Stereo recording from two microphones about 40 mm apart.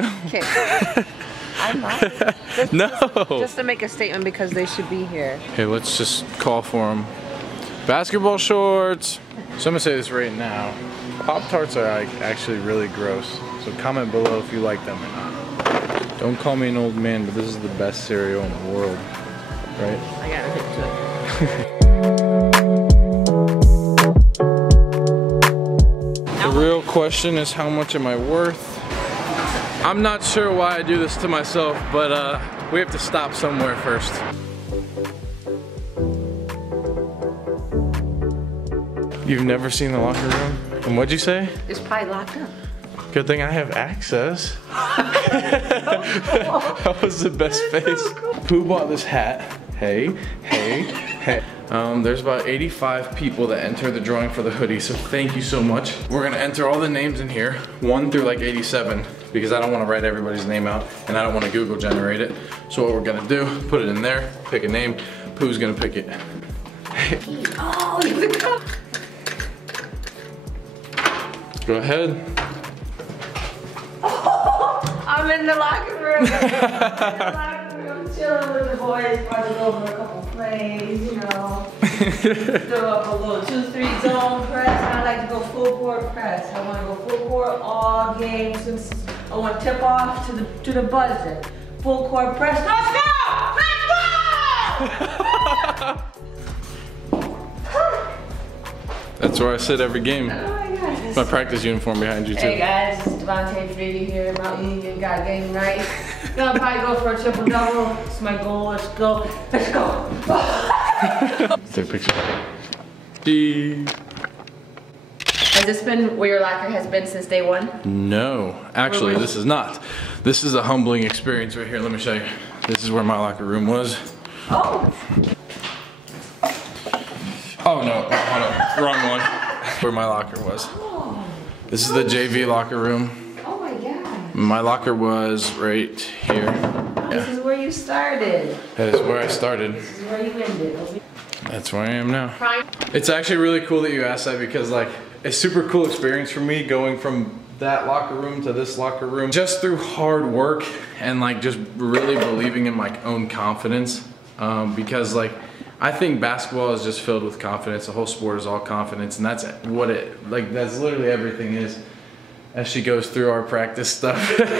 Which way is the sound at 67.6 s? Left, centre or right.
Centre.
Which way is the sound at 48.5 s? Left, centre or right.
Centre.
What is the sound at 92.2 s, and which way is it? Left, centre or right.
Music, centre.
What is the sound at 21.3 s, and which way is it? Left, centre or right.
Music, left.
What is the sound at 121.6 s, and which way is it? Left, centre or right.
Music, centre.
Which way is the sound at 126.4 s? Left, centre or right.
Left.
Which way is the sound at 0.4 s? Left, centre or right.
Centre.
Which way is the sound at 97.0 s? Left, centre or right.
Centre.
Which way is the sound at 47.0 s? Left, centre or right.
Centre.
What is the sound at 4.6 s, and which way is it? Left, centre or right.
Speech, centre.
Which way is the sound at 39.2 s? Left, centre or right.
Centre.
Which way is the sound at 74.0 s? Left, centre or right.
Centre.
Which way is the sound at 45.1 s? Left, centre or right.
Centre.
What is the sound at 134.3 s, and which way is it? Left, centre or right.
Speech, centre.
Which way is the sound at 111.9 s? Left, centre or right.
Left.